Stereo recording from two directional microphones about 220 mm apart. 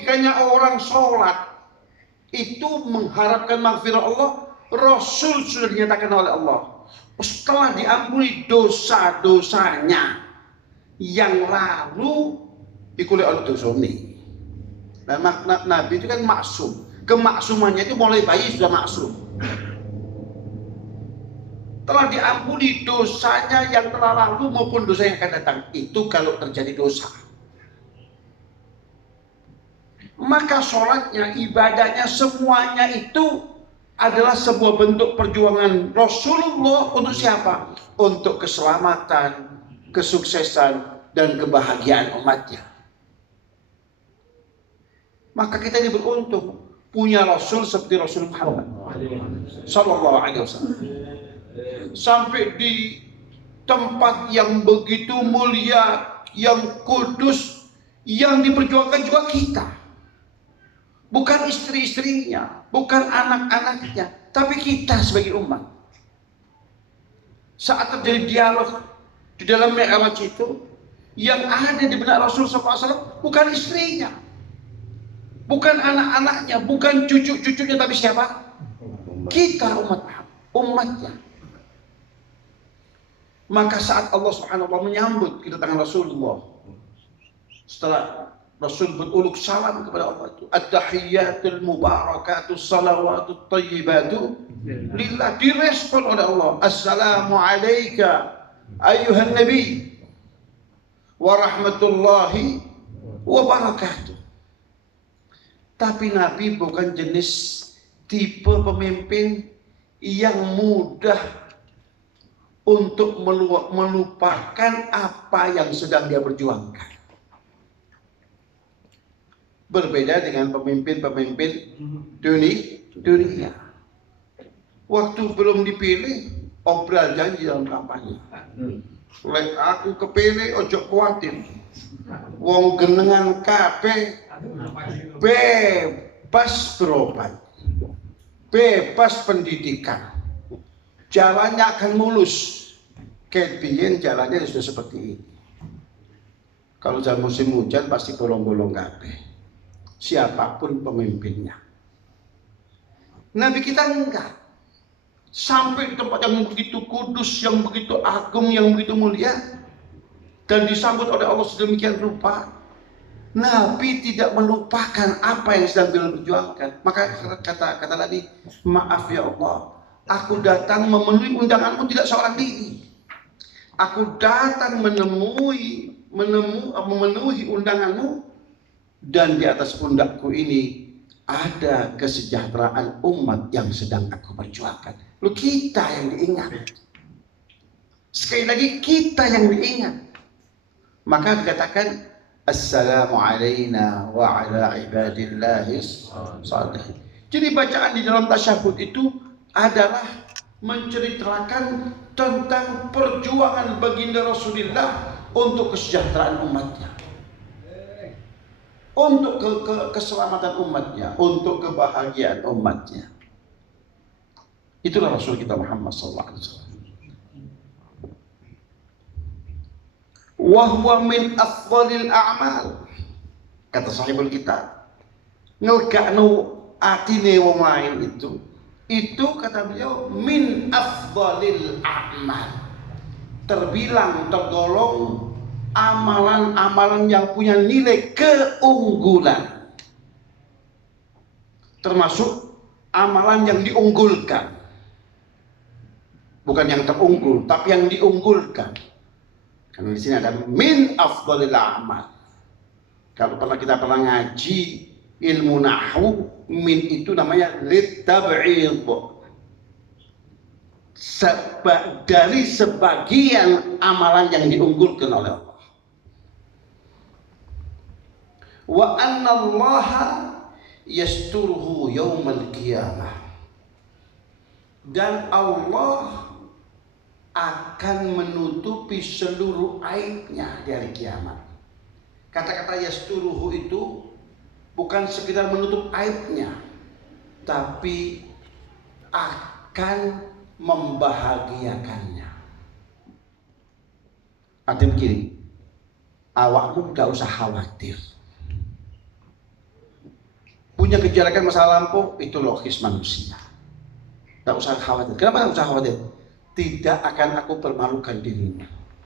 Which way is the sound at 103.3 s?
50° right (ahead or behind).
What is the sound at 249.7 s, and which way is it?
A man's voice, 50° right (ahead or behind).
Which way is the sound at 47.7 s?
55° right (ahead or behind).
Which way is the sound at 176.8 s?
50° right (ahead or behind).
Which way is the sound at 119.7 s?
50° right (ahead or behind).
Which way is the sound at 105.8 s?
50° right (ahead or behind).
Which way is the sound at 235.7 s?
50° right (ahead or behind).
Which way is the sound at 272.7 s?
50° right (ahead or behind).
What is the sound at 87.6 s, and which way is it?
A man's voice, 50° right (ahead or behind).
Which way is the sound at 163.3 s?
50° right (ahead or behind).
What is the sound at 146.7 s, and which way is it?
A man's voice, 50° right (ahead or behind).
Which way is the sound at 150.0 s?
50° right (ahead or behind).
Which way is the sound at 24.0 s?
50° right (ahead or behind).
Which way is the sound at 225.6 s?
50° right (ahead or behind).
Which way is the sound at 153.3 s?
45° right (ahead or behind).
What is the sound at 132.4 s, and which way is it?
A man's voice, 50° right (ahead or behind).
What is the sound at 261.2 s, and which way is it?
A man's voice, 50° right (ahead or behind).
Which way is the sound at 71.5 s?
50° right (ahead or behind).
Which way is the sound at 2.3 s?
50° right (ahead or behind).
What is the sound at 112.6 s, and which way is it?
Speech, 50° right (ahead or behind).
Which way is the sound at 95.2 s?
50° right (ahead or behind).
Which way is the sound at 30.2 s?
50° right (ahead or behind).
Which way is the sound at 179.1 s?
50° right (ahead or behind).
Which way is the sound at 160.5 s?
45° right (ahead or behind).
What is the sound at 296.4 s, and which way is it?
A man's voice, 50° right (ahead or behind).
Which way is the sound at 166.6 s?
50° right (ahead or behind).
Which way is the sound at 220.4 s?
50° right (ahead or behind).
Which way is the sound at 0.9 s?
60° right (ahead or behind).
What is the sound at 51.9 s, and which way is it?
A woman's voice, 50° right (ahead or behind).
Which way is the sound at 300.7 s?
50° right (ahead or behind).